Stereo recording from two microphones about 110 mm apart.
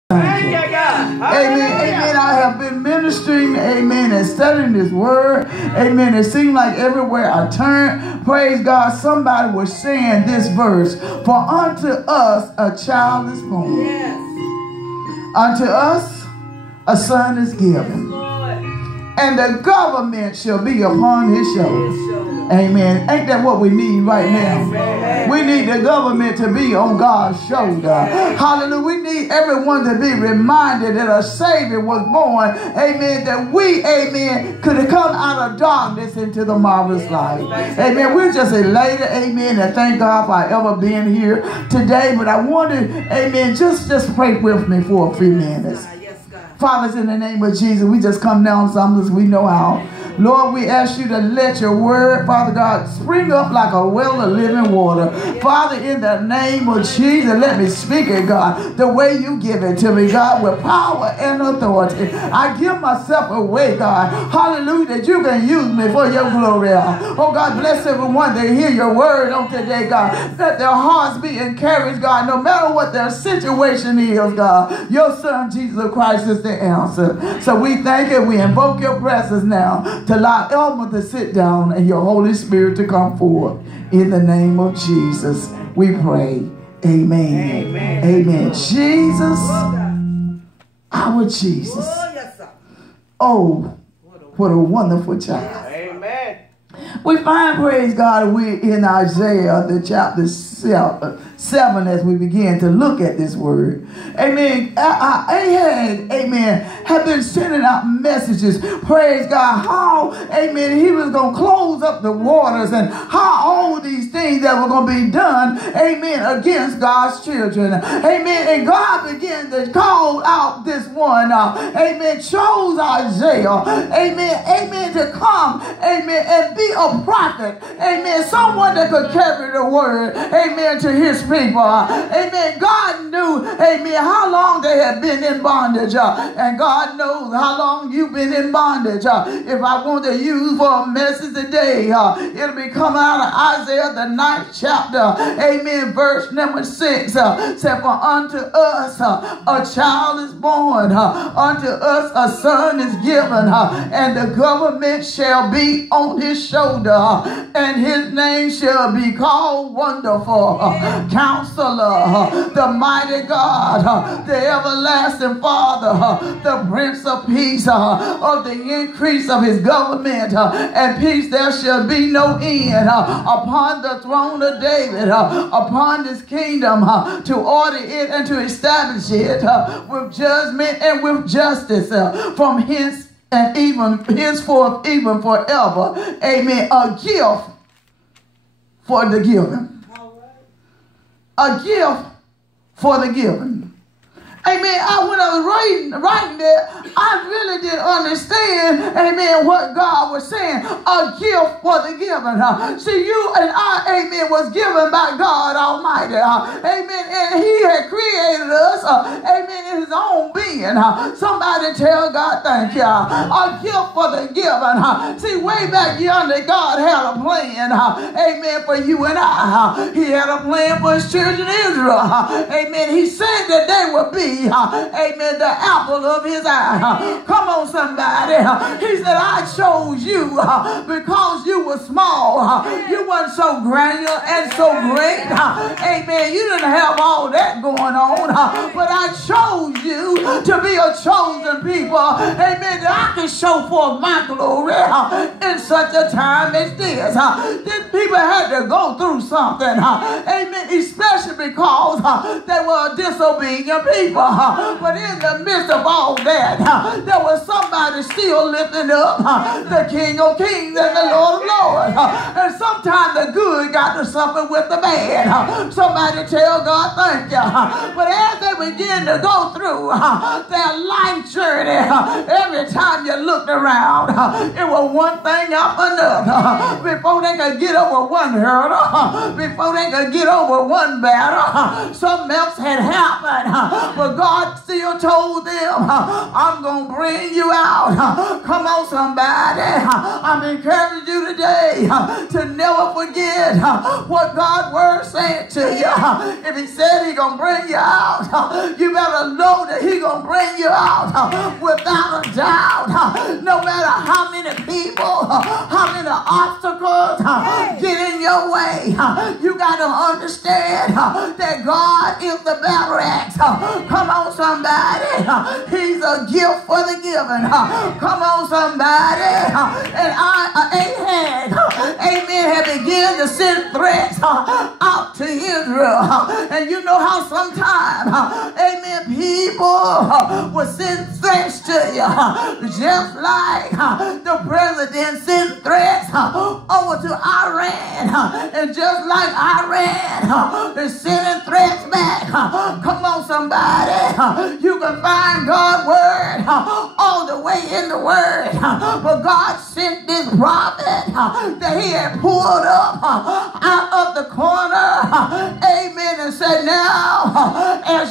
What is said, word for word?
Amen. Amen. I have been ministering, amen, and studying this word. Amen. It seemed like everywhere I turned, praise God, somebody was saying this verse. For unto us a child is born. Yes. Unto us a son is given. Yes, and the government shall be upon his shoulders. Yes, amen. Ain't that what we need right now? Amen. We need the government to be on God's shoulder. Amen. Hallelujah. We need everyone to be reminded that a Savior was born. Amen. That we, amen, could have come out of darkness into the marvelous light. Amen. We're just elated, amen, and thank God for ever being here today. But I wanted, amen, just, just pray with me for a few minutes. Fathers, in the name of Jesus, we just come down some as we know how. Lord, we ask you to let your word, Father God, spring up like a well of living water. Father, in the name of Jesus, let me speak it, God, the way you give it to me, God, with power and authority. I give myself away, God. Hallelujah, that you can use me for your glory. Oh, God, bless everyone that hear your word on today, God. Let their hearts be encouraged, God, no matter what their situation is, God. Your son, Jesus Christ, is the answer. So we thank you. We invoke your presence now to allow Elmer to sit down and your Holy Spirit to come forth. In the name of Jesus, we pray. Amen. Amen. Amen. Jesus, our Jesus. Oh, what a wonderful child. Amen. We find, praise God, we in Isaiah, the chapter seven, as we begin to look at this word. Amen. Ahab, amen, have been sending out messages, praise God, how, amen, he was going to close up the waters and how all these things that were going to be done, amen, against God's children. Amen. And God began to call out this one, uh, amen, chose Isaiah, amen, amen, to come, amen, and be a prophet, amen, someone that could carry the word, amen, to his people. Amen. God knew, amen, how long they had been in bondage. Uh, and God knows how long you've been in bondage. Uh, if I want to use for a message today, uh, it'll be coming out of Isaiah, the ninth chapter. Amen. Verse number six. Uh, said, for unto us uh, a child is born. Uh, unto us a son is given. Uh, and the government shall be on his shoulder. Uh, and his name shall be called Wonderful. Uh, Counselor, the mighty God, the everlasting Father, the Prince of Peace, of the increase of his government and peace there shall be no end upon the throne of David, upon this kingdom, to order it and to establish it with judgment and with justice from hence and even henceforth even forever. Amen. A gift for the giving. A gift for the giving. Amen. I, when I was writing, writing that, I really didn't understand, amen, what God was saying. A gift for the giving. Uh, see, you and I, amen, was given by God Almighty. Uh, amen. And he had created us, uh, amen, in his own being. Uh, somebody tell God thank you. Uh, a gift for the giving. Uh, see, way back yonder, God had a plan, uh, amen, for you and I. Uh, he had a plan for his children Israel. Uh, amen. He said that they would be Uh, amen, the apple of his eye. Uh, come on, somebody. Uh, he said, I chose you uh, because you were small. Uh, you weren't so granular and so great. Uh, amen. You didn't have all that going on. Uh, but I chose you to be a chosen people. Amen. That I can show forth my glory uh, in such a time as this. Uh, these people had to go through something. Uh, amen. Especially because uh, they were disobedient people. Uh, but in the midst of all that, uh, there was somebody still lifting up uh, the King of Kings and the Lord of Lords. Uh, and sometimes the good got to suffer with the bad. Uh, somebody tell God thank you. Uh, but as they begin to go through uh, their life journey, uh, every time you looked around, uh, it was one thing after another. Uh, before they could get over one hurdle, uh, before they could get over one battle, uh, something else had happened. Uh, but God still told them, I'm going to bring you out. Come on, somebody. I'm encouraging you today to never forget what God's word said to you. If he said he's going to bring you out, you better know that he's going to bring you out without a doubt. No matter how many people, how many obstacles get in your way, you got to understand that God is the battle axe. Come on, somebody. He's a gift for the giving. Come on, somebody. And I, Ahab, amen, had begun to send threats out to Israel. And you know how sometimes, amen, people will send threats to you. Just like the president sent threats over to Iran. And just like Iran is sending threats back. Come on, somebody. You can find God's word all the way in the word. But God sent this prophet that he had pulled up out of the corner. Amen. And said, now, as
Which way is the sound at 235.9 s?
55° left (ahead or behind).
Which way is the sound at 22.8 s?
5° left (ahead or behind).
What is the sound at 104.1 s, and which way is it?
Speech, centre (ahead or behind).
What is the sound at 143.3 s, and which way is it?
Speech, centre (ahead or behind).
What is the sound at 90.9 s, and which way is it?
Speech, centre (ahead or behind).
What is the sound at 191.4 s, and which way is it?
Speech, centre (ahead or behind).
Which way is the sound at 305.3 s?
Centre (ahead or behind).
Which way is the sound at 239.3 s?
10° right (ahead or behind).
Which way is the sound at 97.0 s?
Centre (ahead or behind).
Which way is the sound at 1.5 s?
5° right (ahead or behind).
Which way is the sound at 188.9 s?
Centre (ahead or behind).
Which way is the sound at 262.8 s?
5° right (ahead or behind).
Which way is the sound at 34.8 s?
Centre (ahead or behind).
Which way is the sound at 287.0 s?
Centre (ahead or behind).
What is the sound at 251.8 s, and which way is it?
A man's voice, 5° right (ahead or behind).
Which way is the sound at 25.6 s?
5° left (ahead or behind).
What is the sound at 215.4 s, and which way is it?
Speech, centre (ahead or behind).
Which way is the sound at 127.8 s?
5° left (ahead or behind).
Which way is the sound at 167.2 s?
Centre (ahead or behind).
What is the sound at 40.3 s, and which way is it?
A man's voice, centre (ahead or behind).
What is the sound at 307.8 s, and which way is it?
Speech, centre (ahead or behind).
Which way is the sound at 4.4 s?
5° right (ahead or behind).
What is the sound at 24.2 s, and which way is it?
Speech, 35° left (ahead or behind).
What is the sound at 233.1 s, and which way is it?
Speech, 5° right (ahead or behind).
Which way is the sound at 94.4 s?
Centre (ahead or behind).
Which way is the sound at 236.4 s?
5° right (ahead or behind).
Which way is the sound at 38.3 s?
45° left (ahead or behind).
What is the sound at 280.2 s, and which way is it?
Speech, 5° right (ahead or behind).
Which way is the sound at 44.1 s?
Centre (ahead or behind).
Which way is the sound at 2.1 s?
Centre (ahead or behind).